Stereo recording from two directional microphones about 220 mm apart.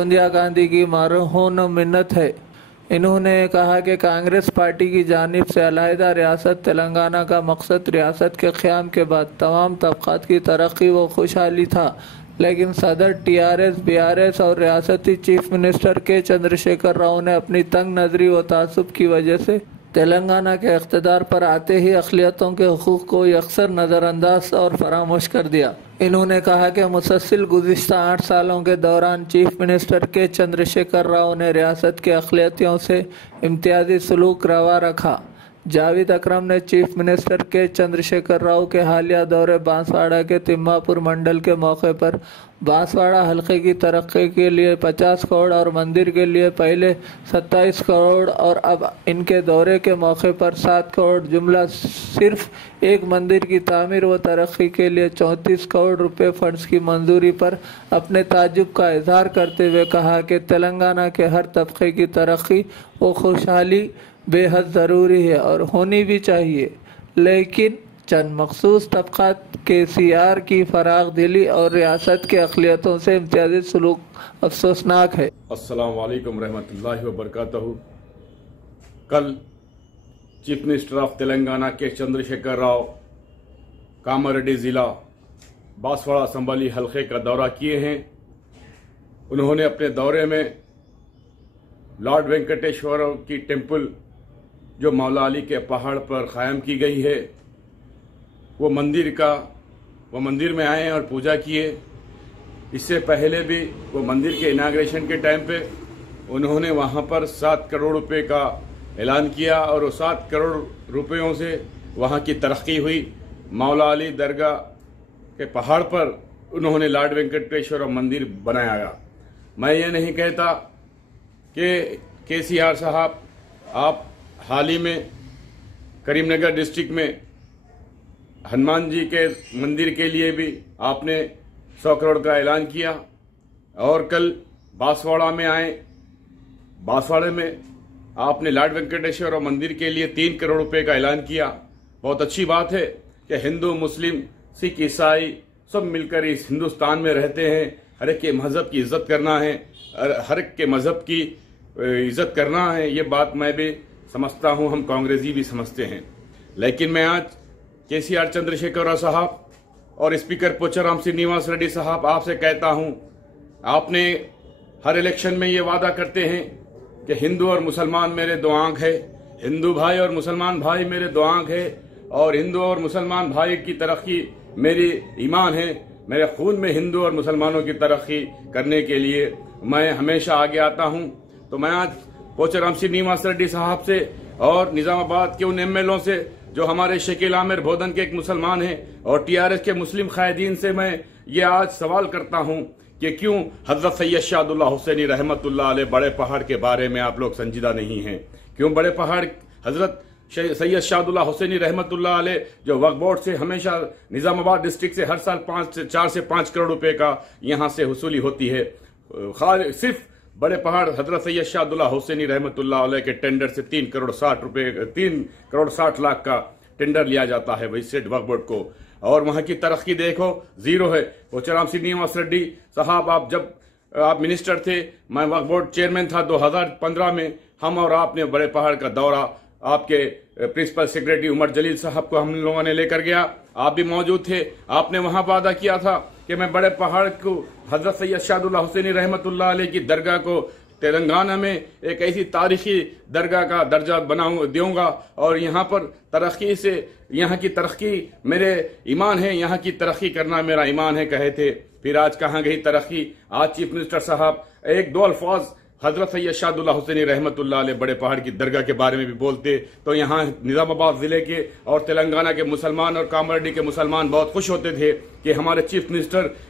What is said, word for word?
सोनिया गांधी की मरहूम मिन्नत है। इन्होंने कहा कि कांग्रेस पार्टी की जानिब से अलहदा रियासत तेलंगाना का मकसद रियासत के क़याम के बाद तमाम तबक़ात की तरक्की व खुशहाली था, लेकिन सदर T R S, B R S और रियासती चीफ मिनिस्टर के चंद्रशेखर राव ने अपनी तंग नज़री व तासुब की वजह से तेलंगाना के इक़्तिदार पर आते ही अक़लियतों के हुकूक़ को यकसर नज़रअंदाज और फरामोश कर दिया। इन्होंने कहा कि मुसलसल गुज़िश्ता आठ सालों के दौरान चीफ मिनिस्टर के चंद्रशेखर राव ने रियासत के अक़लियतियों से इम्तियाजी सलूक रवा रखा। जावेद अकरम ने चीफ मिनिस्टर के चंद्रशेखर राव के हालिया दौरे बांसवाड़ा के तिम्मापुर मंडल के मौके पर बांसवाड़ा हल्के की तरक्की के लिए पचास करोड़ और मंदिर के लिए पहले सत्ताईस करोड़ और अब इनके दौरे के मौके पर सात करोड़ जुमला सिर्फ एक मंदिर की तामीर व तरक्की के लिए चौंतीस करोड़ रुपए फंड्स की मंजूरी पर अपने ताज्जुब का इजहार करते हुए कहा कि तेलंगाना के हर तबके की तरक्की व खुशहाली बेहद ज़रूरी है और होनी भी चाहिए, लेकिन चंद मखसूस तबक़ात के सी आर की फराग दिली और रियासत के अक़लियतों से इम्तियाजी सलूक अफसोसनाक है। अस्सलाम वालेकुम रहमतुल्लाहि व बरकातहू। कल चीफ मिनिस्टर ऑफ तेलंगाना के चंद्रशेखर राव कामारेड्डी ज़िला बांसवाड़ा असम्बली हल्के का दौरा किए हैं। उन्होंने अपने दौरे में लॉर्ड वेंकटेश्वर की टेम्पल जो मौला अली के पहाड़ पर क़ायम की गई है वो मंदिर का वो मंदिर में आए और पूजा किए। इससे पहले भी वो मंदिर के इनाग्रेशन के टाइम पे उन्होंने वहाँ पर सात करोड़ रुपए का ऐलान किया और वो सात करोड़ रुपयों से वहाँ की तरक्की हुई। मौला अली दरगाह के पहाड़ पर उन्होंने लॉर्ड वेंकटेश्वर मंदिर बनाया। मैं ये नहीं कहता कि के सी आर साहब आप हाल ही में करीमनगर डिस्ट्रिक्ट में हनुमान जी के मंदिर के लिए भी आपने सौ करोड़ का ऐलान किया और कल बांसवाड़ा में आए, बांसवाड़े में आपने लॉर्ड वेंकटेश्वर मंदिर के लिए तीन करोड़ रुपए का ऐलान किया। बहुत अच्छी बात है कि हिंदू, मुस्लिम, सिख, ईसाई सब मिलकर इस हिंदुस्तान में रहते हैं। हर एक के मज़हब की इज्जत करना है, हर एक के मज़हब की इज्जत करना है, ये बात मैं भी समझता हूँ, हम कांग्रेसी भी समझते हैं। लेकिन मैं आज के सी आर चंद्रशेखर राव साहब और स्पीकर पोचाराम श्रीनिवास रेड्डी साहब आपसे कहता हूँ, आपने हर इलेक्शन में ये वादा करते हैं कि हिंदू और मुसलमान मेरे दो आंख है, हिंदू भाई और मुसलमान भाई मेरे दो आंख है और हिंदू और मुसलमान भाई की तरक्की मेरी ईमान है। मेरे खून में हिंदू और मुसलमानों की तरक्की करने के लिए मैं हमेशा आगे आता हूँ। तो मैं आज पोचाराम श्रीनिवास रेड्डी साहब से और निजामाबाद के उन एम एल ओ से जो हमारे शकील आमिर भोदन के एक मुसलमान हैं और टी आर एस के मुस्लिम कायदीन से मैं ये आज सवाल करता हूँ कि क्यों हजरत सैयद शाहदुल्लाह हुसैनी रहमतुल्लाह अलैह बड़े पहाड़ के बारे में आप लोग संजीदा नहीं हैं? क्यों बड़े पहाड़ हजरत सैयद शाहदुल्लाह हुसैनी रहमतुल्लाह अलैह जो वक्फ बोर्ड से हमेशा निजामाबाद डिस्ट्रिक्ट से हर साल पाँच से चार से पाँच करोड़ रुपए का यहाँ से वसूली होती है, सिर्फ बड़े पहाड़ हजरत सैयद शाहदुल्लाह हुसैनी रहमतुल्लाह अलैह के टेंडर से तीन करोड़ साठ रुपए तीन करोड़ साठ लाख का टेंडर लिया जाता है वही स्टेट वक्फ बोर्ड को, और वहां की तरक्की देखो जीरो है। पोचाराम श्रीनिवास रेड्डी साहब आप जब आप मिनिस्टर थे, मैं वक्फ बोर्ड चेयरमैन था दो हजार पंद्रह में, हम और आपने बड़े पहाड़ का दौरा आपके प्रिंसिपल सेक्रेटरी उमर जलील साहब को हम लोगों ने लेकर गया, आप भी मौजूद थे। आपने वहां वादा किया था कि मैं बड़े पहाड़ को हजरत सैयद शाहदुल्लाह हुसैनी रहमतुल्लाह अलैह की दरगाह को तेलंगाना में एक ऐसी तारीखी दरगाह का दर्जा बनाऊं दूंगा और यहाँ पर तरक्की से यहाँ की तरक्की मेरे ईमान है, यहाँ की तरक्की करना मेरा ईमान है कहे थे। फिर आज कहाँ गई तरक्की? आज चीफ मिनिस्टर साहब एक दो अल्फाज हजरत सैयद शाहदुल्लाह हुसैनी रहमतुल्लाह अलैह बड़े पहाड़ की दरगाह के बारे में भी बोलते तो यहाँ निजामाबाद जिले के और तेलंगाना के मुसलमान और कामारेड्डी के मुसलमान बहुत खुश होते थे कि हमारे चीफ मिनिस्टर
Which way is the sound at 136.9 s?
10° left (ahead or behind).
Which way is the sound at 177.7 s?
5° left (ahead or behind).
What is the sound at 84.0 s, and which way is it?
A man's voice, centre (ahead or behind).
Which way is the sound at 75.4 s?
Centre (ahead or behind).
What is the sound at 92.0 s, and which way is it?
A man's voice, 5° left (ahead or behind).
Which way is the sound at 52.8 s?
45° right (ahead or behind).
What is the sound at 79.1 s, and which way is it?
A man's voice, centre (ahead or behind).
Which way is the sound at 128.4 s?
5° left (ahead or behind).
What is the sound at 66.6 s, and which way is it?
Speech, 45° right (ahead or behind).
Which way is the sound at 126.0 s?
Centre (ahead or behind).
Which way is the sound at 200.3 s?
Centre (ahead or behind).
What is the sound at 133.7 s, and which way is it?
Speech, centre (ahead or behind).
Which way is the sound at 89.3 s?
Centre (ahead or behind).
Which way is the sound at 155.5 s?
5° left (ahead or behind).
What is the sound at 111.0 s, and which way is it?
A man's voice, centre (ahead or behind).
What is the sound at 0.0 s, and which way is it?
Speech, 50° right (ahead or behind).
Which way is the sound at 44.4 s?
50° right (ahead or behind).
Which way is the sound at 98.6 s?
Centre (ahead or behind).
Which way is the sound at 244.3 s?
Centre (ahead or behind).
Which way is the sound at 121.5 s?
Centre (ahead or behind).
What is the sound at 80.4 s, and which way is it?
Speech, 5° left (ahead or behind).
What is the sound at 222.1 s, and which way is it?
A man's voice, 10° left (ahead or behind).